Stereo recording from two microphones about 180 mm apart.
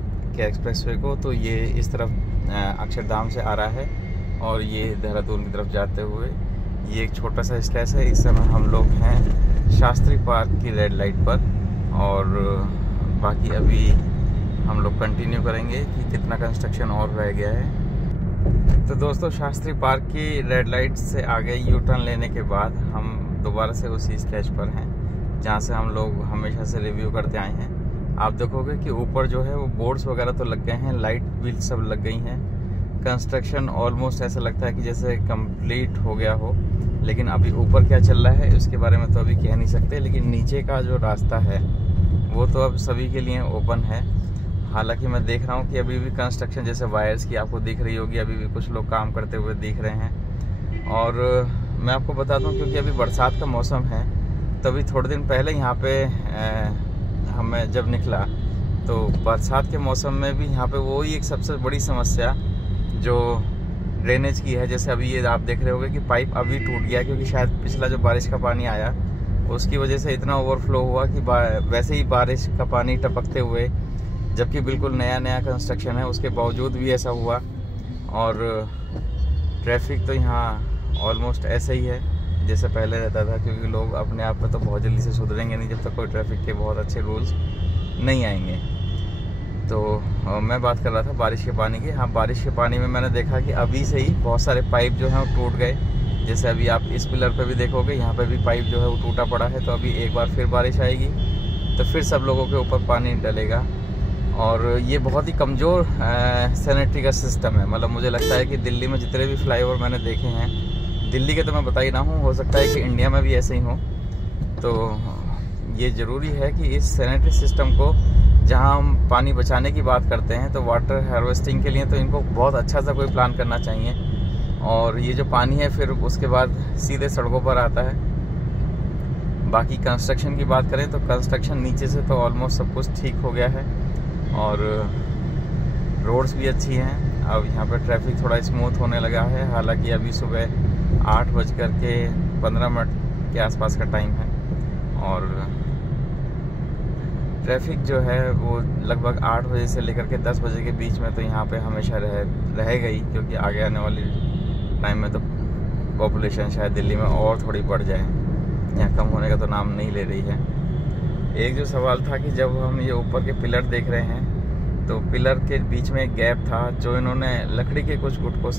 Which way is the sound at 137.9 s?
15° left (ahead or behind).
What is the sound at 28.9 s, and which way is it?
Speech, 15° left (ahead or behind).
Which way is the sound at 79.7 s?
15° left (ahead or behind).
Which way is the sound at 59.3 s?
10° left (ahead or behind).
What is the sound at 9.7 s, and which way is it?
Speech, 15° left (ahead or behind).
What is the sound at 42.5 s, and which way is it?
Speech, 10° left (ahead or behind).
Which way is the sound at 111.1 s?
10° left (ahead or behind).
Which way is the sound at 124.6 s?
10° left (ahead or behind).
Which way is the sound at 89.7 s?
10° left (ahead or behind).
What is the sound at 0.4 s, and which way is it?
Speech, 25° left (ahead or behind).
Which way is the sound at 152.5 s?
10° left (ahead or behind).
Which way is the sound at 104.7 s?
15° left (ahead or behind).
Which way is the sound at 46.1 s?
5° right (ahead or behind).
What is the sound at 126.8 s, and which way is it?
Speech, 10° left (ahead or behind).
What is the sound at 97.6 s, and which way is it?
Speech, 15° left (ahead or behind).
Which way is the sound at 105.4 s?
15° left (ahead or behind).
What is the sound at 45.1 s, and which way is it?
Speech, 10° left (ahead or behind).